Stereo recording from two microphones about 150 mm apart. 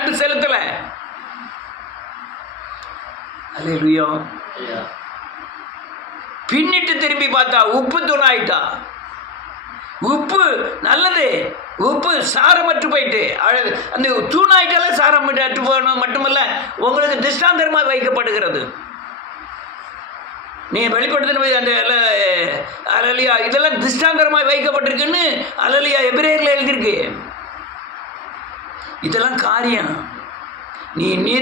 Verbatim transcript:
செலுத்தல. அல்லேலூயா. பின்னிட்டு திரும்பி பார்த்தா உப்பு தூணாயிட்டா. உப்பு நல்லது, உப்பு சாரமற்று போயிட்டு அந்த தூணாயிட்டால சாரம் அற்று போகணும் மட்டுமல்ல, உங்களுக்கு திஷ்டாந்தரமாக வைக்கப்படுகிறது. நீங்கள் வெளிப்படுத்தின அந்த அல்லேலூயா இதெல்லாம் திஷ்டாந்தரமாக வைக்கப்பட்டிருக்குன்னு அல்லேலூயா எபிரேயர்ல எழுதியிருக்கு. இதெல்லாம் காரியம். நீ நீ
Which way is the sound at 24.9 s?
50° right (ahead or behind).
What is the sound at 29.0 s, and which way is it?
Speech, 50° right (ahead or behind).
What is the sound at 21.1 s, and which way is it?
A man's voice, 40° right (ahead or behind).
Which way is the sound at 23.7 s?
10° right (ahead or behind).